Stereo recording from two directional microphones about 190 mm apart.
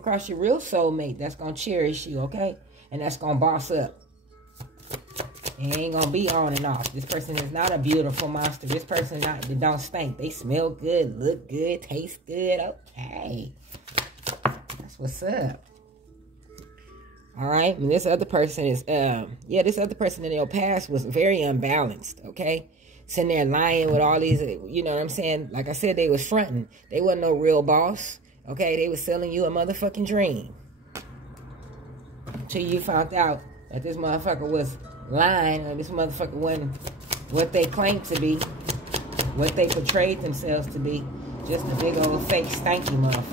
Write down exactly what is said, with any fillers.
across your real soulmate that's going to cherish you, okay? And that's going to boss up. It ain't going to be on and off. This person is not a beautiful monster. This person not, they don't stink. They smell good, look good, taste good. Okay. That's what's up. All right. And this other person is, um, yeah, this other person in your past was very unbalanced, okay? Sitting there lying with all these, you know what I'm saying? Like I said, they was fronting. They wasn't no real boss, okay? They was selling you a motherfucking dream. Until you found out that this motherfucker was lying, or this motherfucker wasn't what they claimed to be, what they portrayed themselves to be. Just a big old fake stanky motherfucker.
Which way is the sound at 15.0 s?
50° right (ahead or behind).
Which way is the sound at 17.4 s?
35° right (ahead or behind).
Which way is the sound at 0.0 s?
40° right (ahead or behind).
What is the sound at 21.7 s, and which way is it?
Speech, 40° right (ahead or behind).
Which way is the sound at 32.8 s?
40° right (ahead or behind).